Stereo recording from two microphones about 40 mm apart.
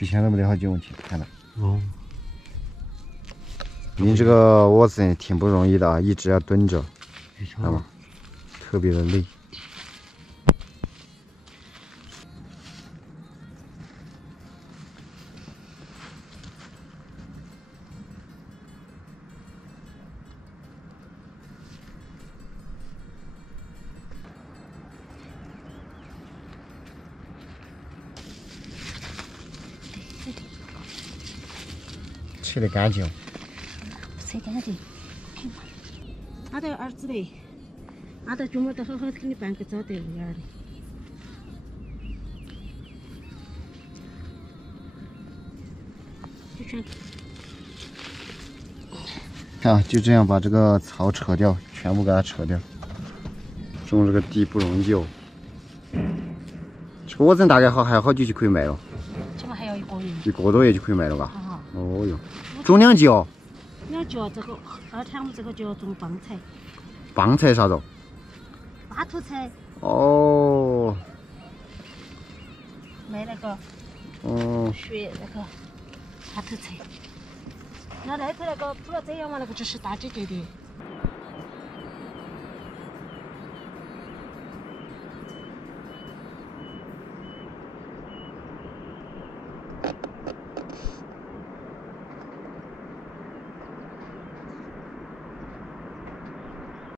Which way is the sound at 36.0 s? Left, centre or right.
Centre.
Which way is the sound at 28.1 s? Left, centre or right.
Centre.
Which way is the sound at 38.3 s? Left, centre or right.
Right.